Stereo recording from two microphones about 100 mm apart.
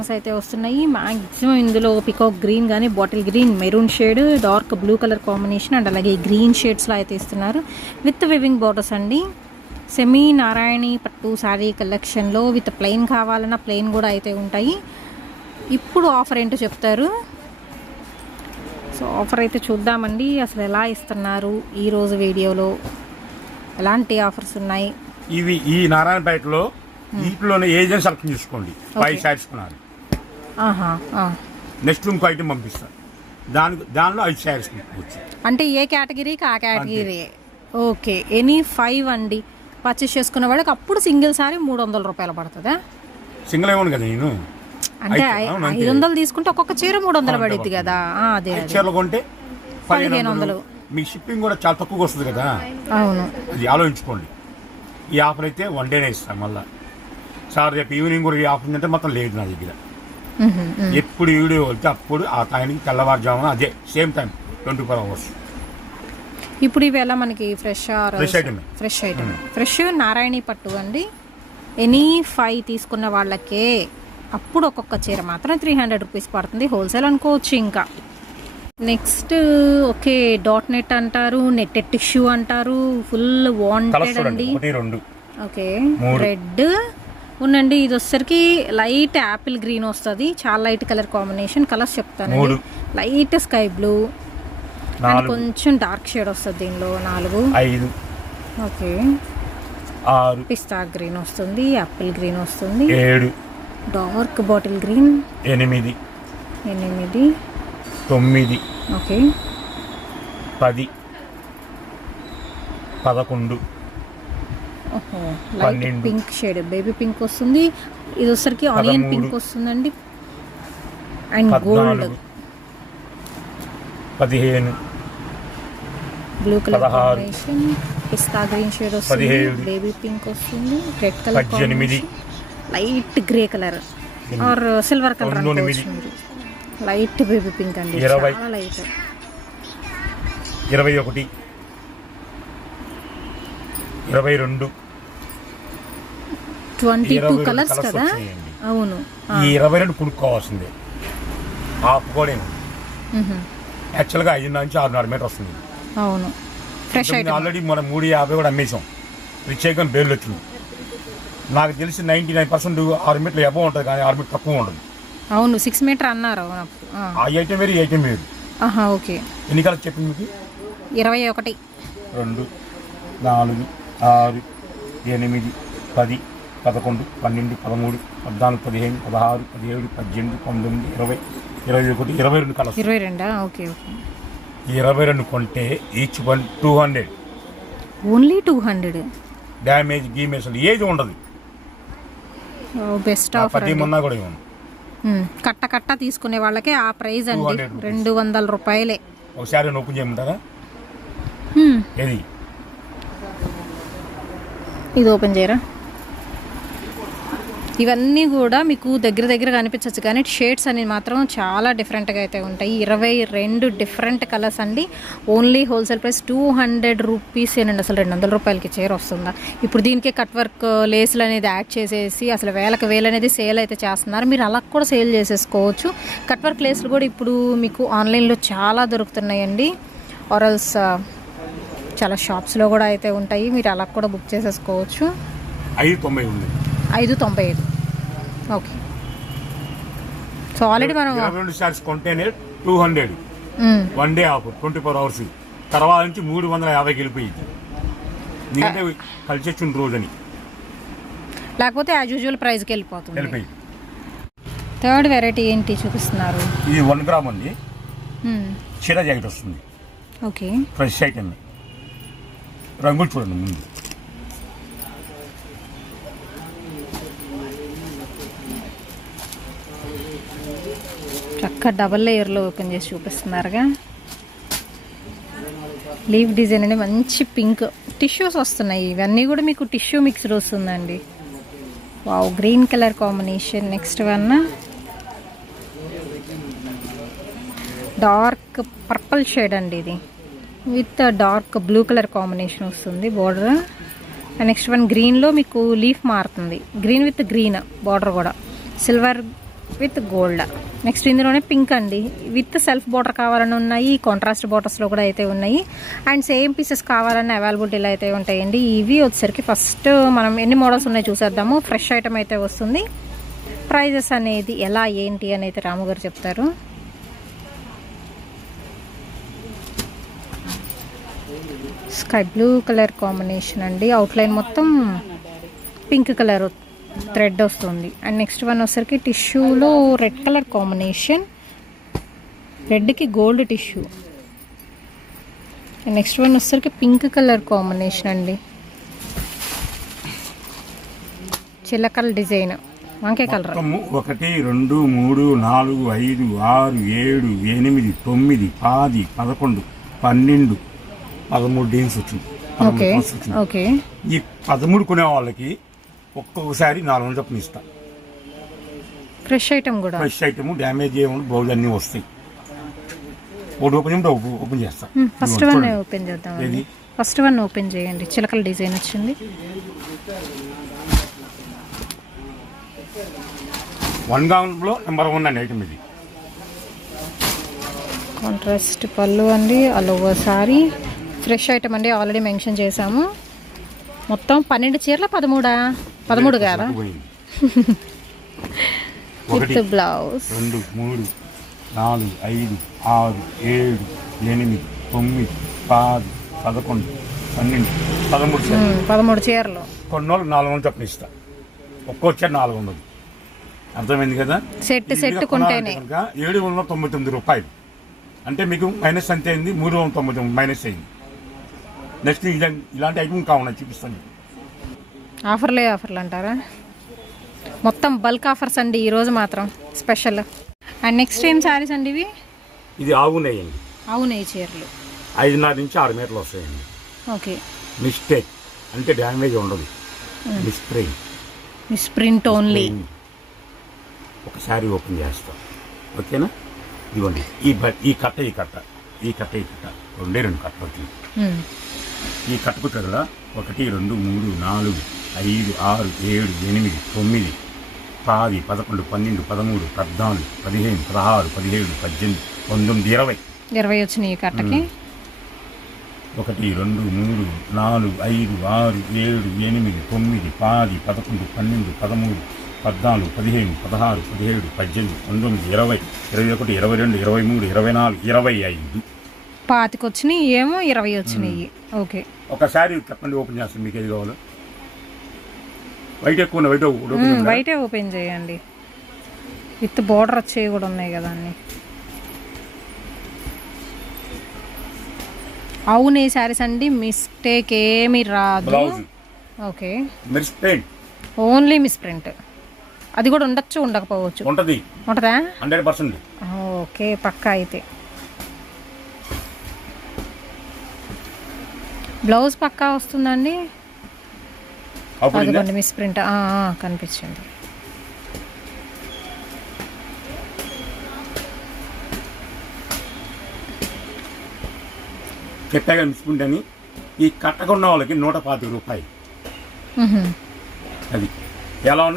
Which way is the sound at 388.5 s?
50° left (ahead or behind).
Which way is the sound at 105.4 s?
5° right (ahead or behind).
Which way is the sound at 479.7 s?
20° left (ahead or behind).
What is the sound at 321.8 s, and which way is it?
Speech, 35° left (ahead or behind).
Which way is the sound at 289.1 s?
20° left (ahead or behind).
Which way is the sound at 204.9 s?
35° left (ahead or behind).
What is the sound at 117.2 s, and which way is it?
Speech, 50° right (ahead or behind).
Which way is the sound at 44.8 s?
30° right (ahead or behind).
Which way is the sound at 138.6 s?
60° left (ahead or behind).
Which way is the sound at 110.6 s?
Centre (ahead or behind).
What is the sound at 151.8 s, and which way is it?
Speech, 10° left (ahead or behind).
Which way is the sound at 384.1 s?
70° left (ahead or behind).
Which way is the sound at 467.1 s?
20° left (ahead or behind).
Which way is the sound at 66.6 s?
20° right (ahead or behind).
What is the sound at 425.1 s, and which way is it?
Speech, 25° left (ahead or behind).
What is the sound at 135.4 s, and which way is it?
Speech, 15° right (ahead or behind).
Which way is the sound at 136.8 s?
30° right (ahead or behind).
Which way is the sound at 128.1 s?
30° right (ahead or behind).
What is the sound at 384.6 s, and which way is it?
A woman's voice, 50° left (ahead or behind).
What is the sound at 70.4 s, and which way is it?
A woman's voice, 40° right (ahead or behind).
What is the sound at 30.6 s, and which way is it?
Speech, 30° right (ahead or behind).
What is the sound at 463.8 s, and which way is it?
Speech, 50° left (ahead or behind).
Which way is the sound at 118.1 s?
30° right (ahead or behind).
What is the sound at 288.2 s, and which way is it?
Speech, 30° left (ahead or behind).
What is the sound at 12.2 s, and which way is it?
Speech, 50° right (ahead or behind).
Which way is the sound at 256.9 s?
10° right (ahead or behind).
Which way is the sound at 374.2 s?
Centre (ahead or behind).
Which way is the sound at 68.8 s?
30° right (ahead or behind).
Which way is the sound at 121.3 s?
30° right (ahead or behind).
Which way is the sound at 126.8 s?
10° right (ahead or behind).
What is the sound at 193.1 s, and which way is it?
Speech, 15° right (ahead or behind).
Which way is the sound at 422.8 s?
20° left (ahead or behind).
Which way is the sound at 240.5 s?
20° left (ahead or behind).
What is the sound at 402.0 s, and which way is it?
Speech, 15° right (ahead or behind).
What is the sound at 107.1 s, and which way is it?
Speech, 20° right (ahead or behind).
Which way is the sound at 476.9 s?
25° left (ahead or behind).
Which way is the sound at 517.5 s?
40° left (ahead or behind).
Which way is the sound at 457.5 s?
30° left (ahead or behind).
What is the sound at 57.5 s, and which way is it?
Speech, 40° left (ahead or behind).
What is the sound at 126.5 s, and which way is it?
Speech, 25° right (ahead or behind).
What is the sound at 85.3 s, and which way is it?
Speech, 25° right (ahead or behind).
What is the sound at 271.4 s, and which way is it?
Speech, 15° left (ahead or behind).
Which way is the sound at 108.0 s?
5° left (ahead or behind).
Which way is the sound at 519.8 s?
10° left (ahead or behind).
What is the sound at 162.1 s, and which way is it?
Speech, 40° left (ahead or behind).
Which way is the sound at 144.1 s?
5° right (ahead or behind).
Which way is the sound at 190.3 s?
Centre (ahead or behind).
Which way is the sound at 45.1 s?
20° right (ahead or behind).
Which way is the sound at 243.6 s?
35° left (ahead or behind).